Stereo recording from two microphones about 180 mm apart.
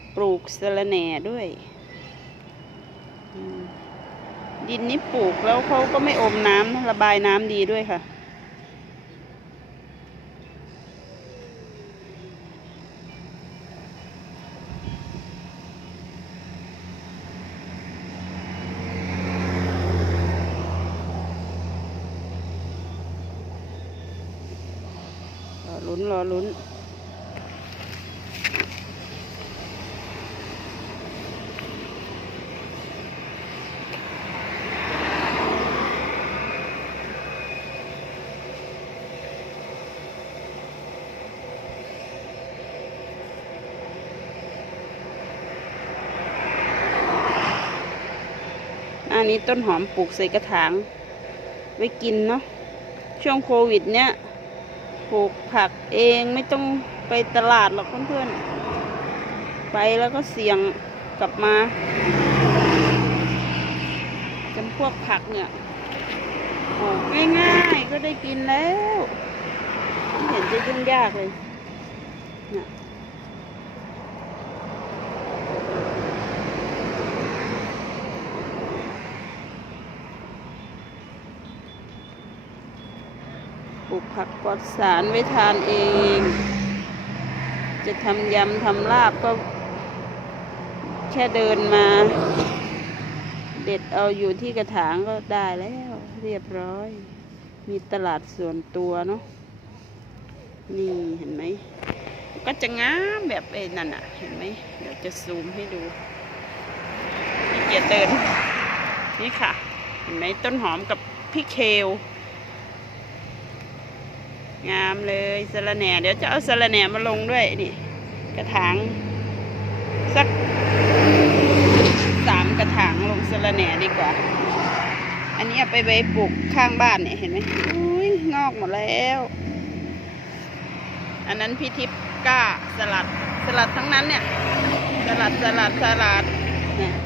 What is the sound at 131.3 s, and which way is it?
Speech, centre (ahead or behind).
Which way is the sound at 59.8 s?
10° right (ahead or behind).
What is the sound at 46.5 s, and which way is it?
Vehicle, 40° left (ahead or behind).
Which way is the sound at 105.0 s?
Centre (ahead or behind).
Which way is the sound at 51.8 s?
10° right (ahead or behind).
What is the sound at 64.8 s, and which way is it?
Speech, 25° right (ahead or behind).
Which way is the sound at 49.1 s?
15° right (ahead or behind).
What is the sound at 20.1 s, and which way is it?
Vehicle, 30° left (ahead or behind).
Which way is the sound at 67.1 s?
15° right (ahead or behind).